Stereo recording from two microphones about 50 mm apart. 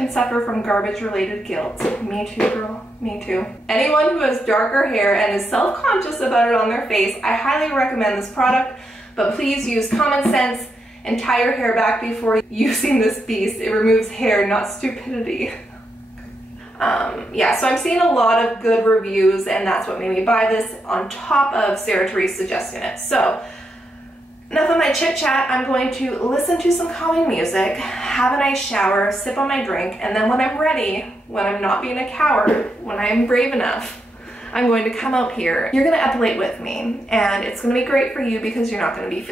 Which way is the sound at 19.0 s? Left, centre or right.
Centre.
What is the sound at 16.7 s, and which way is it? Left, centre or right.
A woman's voice, centre.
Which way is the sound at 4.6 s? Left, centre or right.
Left.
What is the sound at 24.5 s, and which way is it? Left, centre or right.
A woman's voice, centre.